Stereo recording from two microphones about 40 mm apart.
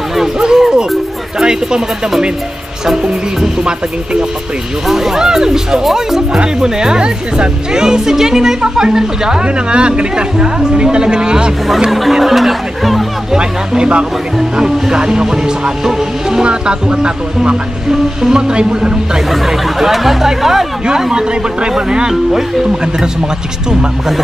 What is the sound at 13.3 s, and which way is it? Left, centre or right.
Speech, right.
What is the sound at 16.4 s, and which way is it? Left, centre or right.
Speech, right.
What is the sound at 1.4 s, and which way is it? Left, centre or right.
Speech, centre.